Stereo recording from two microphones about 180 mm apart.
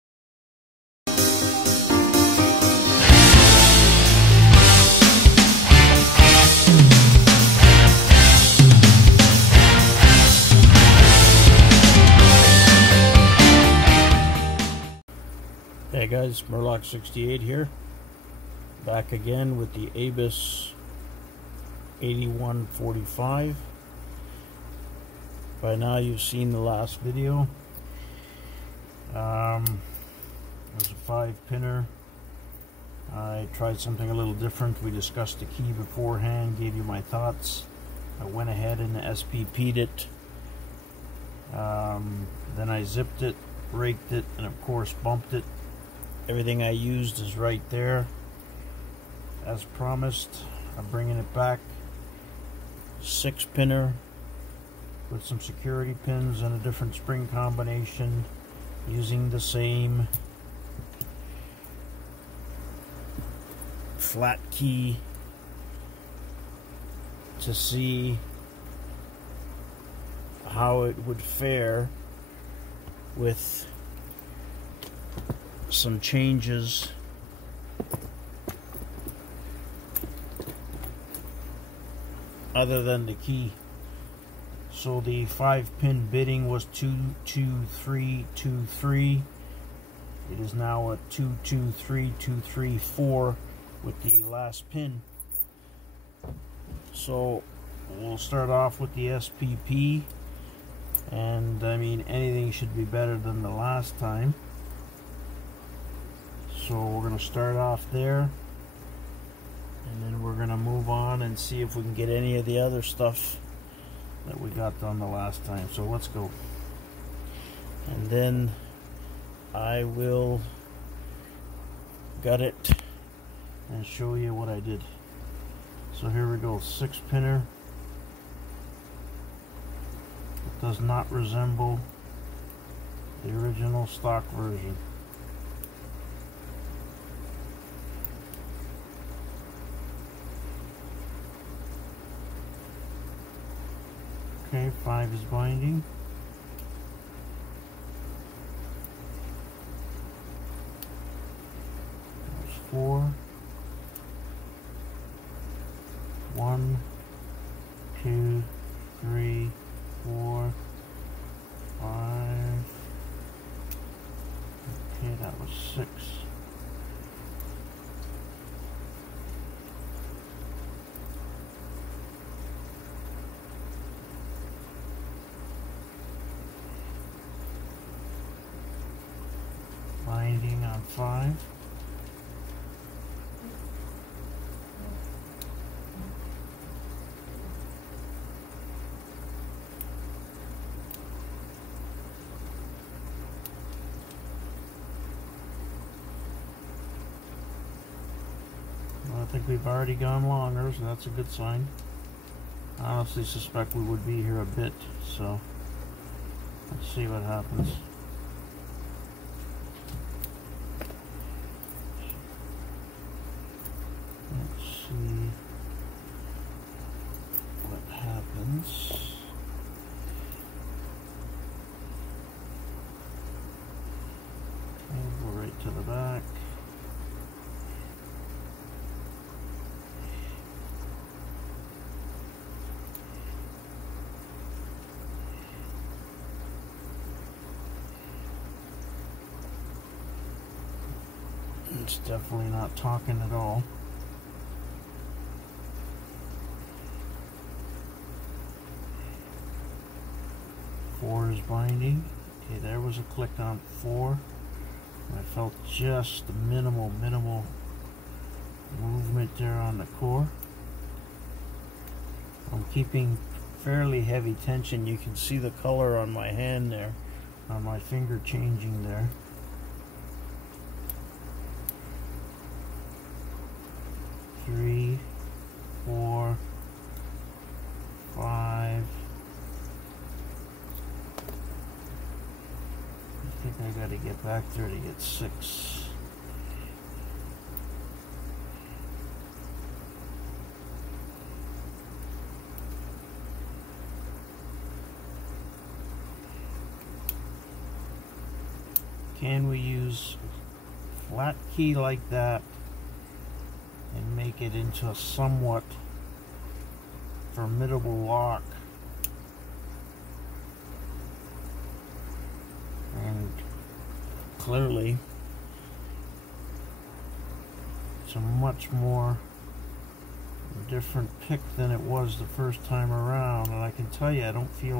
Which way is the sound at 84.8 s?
25° left (ahead or behind).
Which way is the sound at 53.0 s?
40° left (ahead or behind).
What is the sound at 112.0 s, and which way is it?
Speech, 45° left (ahead or behind).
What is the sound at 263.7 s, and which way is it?
Speech, 30° left (ahead or behind).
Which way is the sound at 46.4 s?
40° left (ahead or behind).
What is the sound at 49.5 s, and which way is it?
Speech, 20° left (ahead or behind).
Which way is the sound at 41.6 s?
20° left (ahead or behind).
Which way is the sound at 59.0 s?
25° left (ahead or behind).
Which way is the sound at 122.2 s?
45° left (ahead or behind).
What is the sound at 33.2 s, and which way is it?
Speech, 25° left (ahead or behind).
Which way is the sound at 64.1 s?
55° left (ahead or behind).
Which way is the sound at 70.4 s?
25° left (ahead or behind).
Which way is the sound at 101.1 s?
35° left (ahead or behind).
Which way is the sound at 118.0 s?
40° left (ahead or behind).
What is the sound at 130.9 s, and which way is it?
Speech, 25° left (ahead or behind).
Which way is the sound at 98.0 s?
25° left (ahead or behind).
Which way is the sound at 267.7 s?
20° left (ahead or behind).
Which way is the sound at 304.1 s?
35° left (ahead or behind).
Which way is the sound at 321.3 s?
30° left (ahead or behind).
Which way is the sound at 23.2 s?
30° left (ahead or behind).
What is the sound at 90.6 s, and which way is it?
Speech, 25° left (ahead or behind).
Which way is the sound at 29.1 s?
20° left (ahead or behind).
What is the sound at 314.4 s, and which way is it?
Speech, 35° left (ahead or behind).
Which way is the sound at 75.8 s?
65° left (ahead or behind).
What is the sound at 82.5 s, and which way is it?
A man's voice, 45° left (ahead or behind).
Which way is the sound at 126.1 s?
20° left (ahead or behind).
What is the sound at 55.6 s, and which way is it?
Speech, 20° left (ahead or behind).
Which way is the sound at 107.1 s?
20° left (ahead or behind).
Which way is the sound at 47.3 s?
25° left (ahead or behind).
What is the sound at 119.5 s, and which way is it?
Speech, 40° left (ahead or behind).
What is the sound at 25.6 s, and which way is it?
Speech, 35° left (ahead or behind).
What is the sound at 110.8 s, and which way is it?
Speech, 25° left (ahead or behind).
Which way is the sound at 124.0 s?
20° left (ahead or behind).